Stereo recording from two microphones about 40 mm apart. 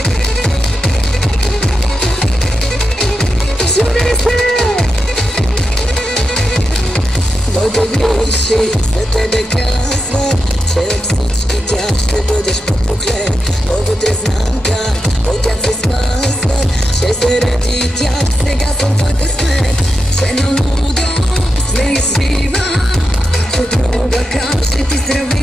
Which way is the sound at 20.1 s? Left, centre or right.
Centre.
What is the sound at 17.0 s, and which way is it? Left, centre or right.
Music, centre.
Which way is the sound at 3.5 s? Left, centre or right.
Centre.